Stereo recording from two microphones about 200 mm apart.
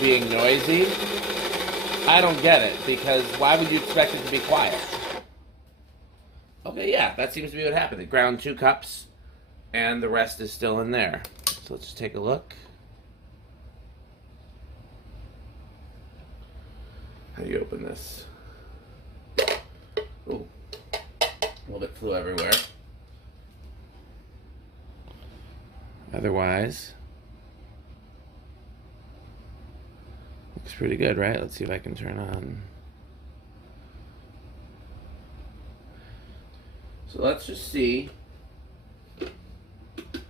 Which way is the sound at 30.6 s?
45° right (ahead or behind).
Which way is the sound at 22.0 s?
55° right (ahead or behind).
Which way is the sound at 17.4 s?
60° right (ahead or behind).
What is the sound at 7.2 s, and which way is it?
Speech, 45° right (ahead or behind).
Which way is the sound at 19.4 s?
55° right (ahead or behind).